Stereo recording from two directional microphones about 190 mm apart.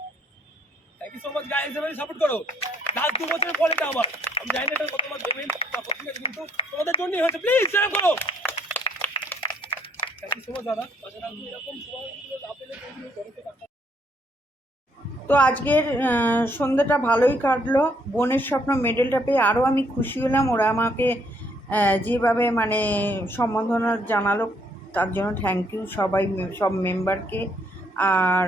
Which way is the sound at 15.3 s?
10° left (ahead or behind).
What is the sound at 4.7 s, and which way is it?
Speech, 30° left (ahead or behind).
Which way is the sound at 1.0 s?
10° left (ahead or behind).